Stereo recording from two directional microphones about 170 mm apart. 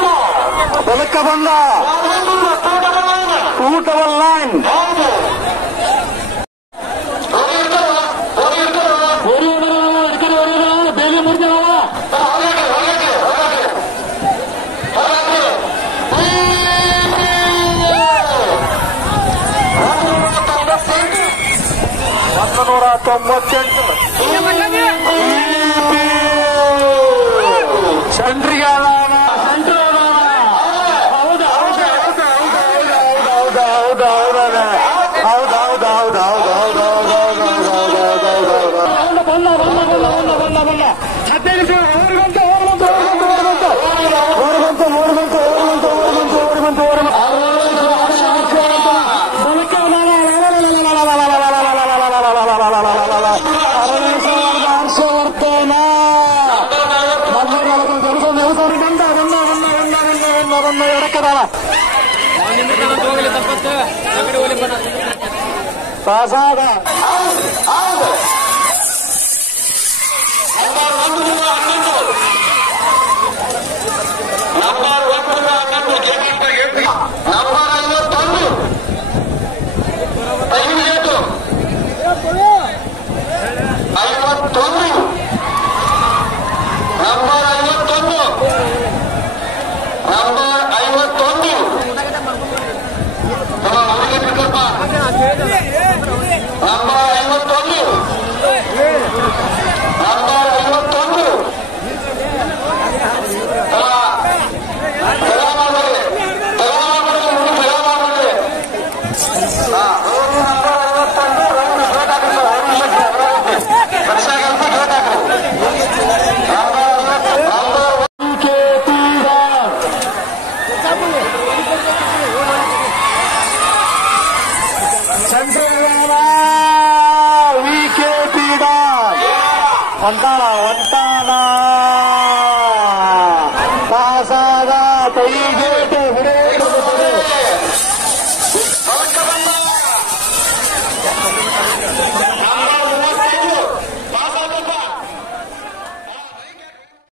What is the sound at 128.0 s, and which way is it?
Music, 15° right (ahead or behind).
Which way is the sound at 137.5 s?
Centre (ahead or behind).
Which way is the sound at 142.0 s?
40° right (ahead or behind).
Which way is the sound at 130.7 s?
45° right (ahead or behind).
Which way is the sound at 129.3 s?
45° right (ahead or behind).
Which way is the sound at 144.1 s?
50° right (ahead or behind).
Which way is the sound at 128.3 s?
15° right (ahead or behind).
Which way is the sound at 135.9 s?
45° left (ahead or behind).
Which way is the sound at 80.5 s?
30° left (ahead or behind).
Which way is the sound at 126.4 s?
Centre (ahead or behind).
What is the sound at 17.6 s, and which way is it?
Music, 30° left (ahead or behind).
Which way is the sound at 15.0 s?
30° left (ahead or behind).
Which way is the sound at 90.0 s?
30° left (ahead or behind).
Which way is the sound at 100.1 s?
30° left (ahead or behind).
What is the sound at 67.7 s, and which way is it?
Music, 25° left (ahead or behind).